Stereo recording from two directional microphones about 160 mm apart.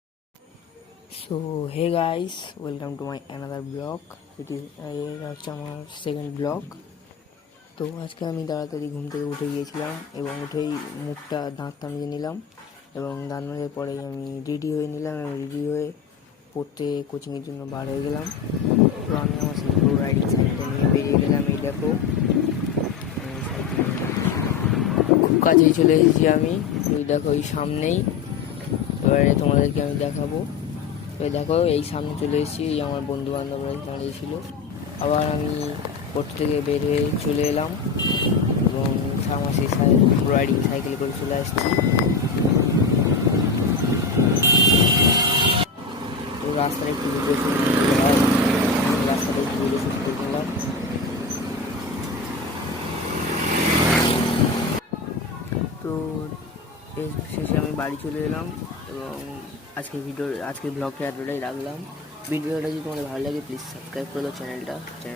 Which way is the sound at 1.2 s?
35° left (ahead or behind).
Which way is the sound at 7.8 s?
30° left (ahead or behind).